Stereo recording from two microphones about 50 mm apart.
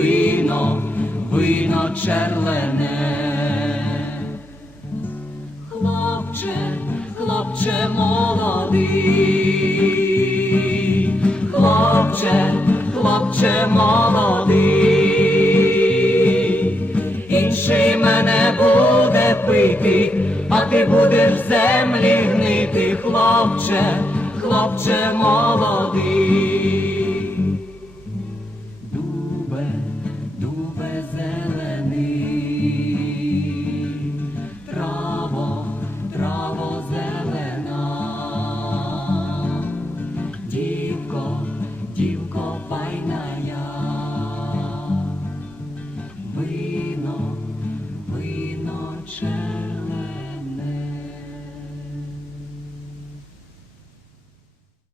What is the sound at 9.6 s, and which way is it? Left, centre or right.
Music, left.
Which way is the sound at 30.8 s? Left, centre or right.
Left.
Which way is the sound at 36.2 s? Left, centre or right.
Left.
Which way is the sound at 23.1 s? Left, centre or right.
Left.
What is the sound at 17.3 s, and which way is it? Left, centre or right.
Music, left.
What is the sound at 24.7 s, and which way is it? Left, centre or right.
Music, left.